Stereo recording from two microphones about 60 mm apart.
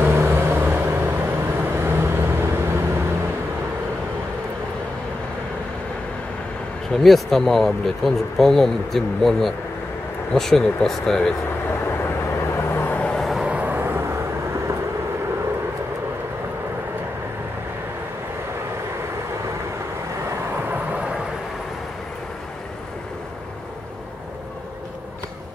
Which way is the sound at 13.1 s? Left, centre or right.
Centre.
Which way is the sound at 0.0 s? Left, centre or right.
Right.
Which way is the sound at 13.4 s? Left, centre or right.
Right.